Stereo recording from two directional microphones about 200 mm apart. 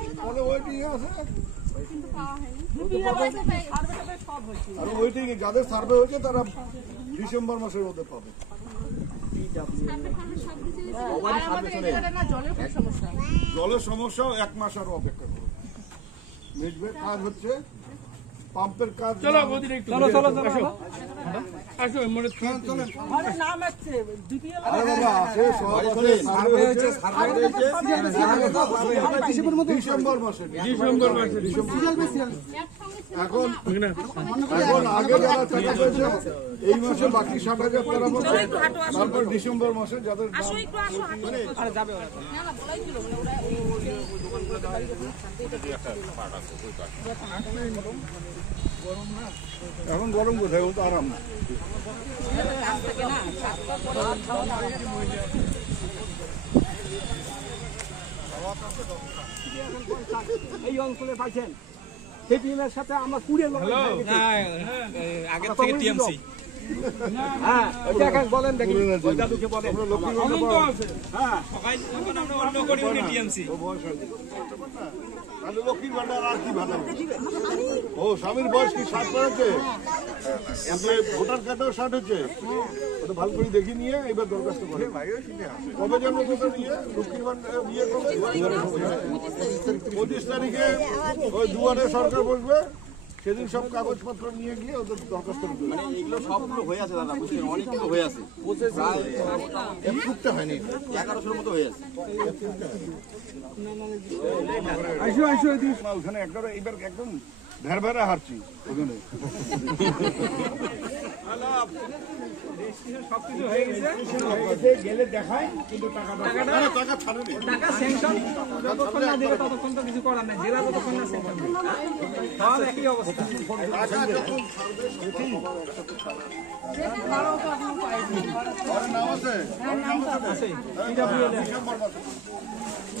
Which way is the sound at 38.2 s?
65° left (ahead or behind).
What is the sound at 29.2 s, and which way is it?
A man's voice, 10° left (ahead or behind).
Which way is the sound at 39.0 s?
25° left (ahead or behind).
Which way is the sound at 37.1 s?
20° left (ahead or behind).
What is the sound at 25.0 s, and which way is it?
Speech, 15° left (ahead or behind).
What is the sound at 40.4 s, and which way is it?
Speech, 65° left (ahead or behind).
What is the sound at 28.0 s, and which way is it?
Speech, 45° left (ahead or behind).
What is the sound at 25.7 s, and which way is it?
A man's voice, 30° left (ahead or behind).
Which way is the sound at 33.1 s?
15° left (ahead or behind).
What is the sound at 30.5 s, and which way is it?
A man's voice, 40° left (ahead or behind).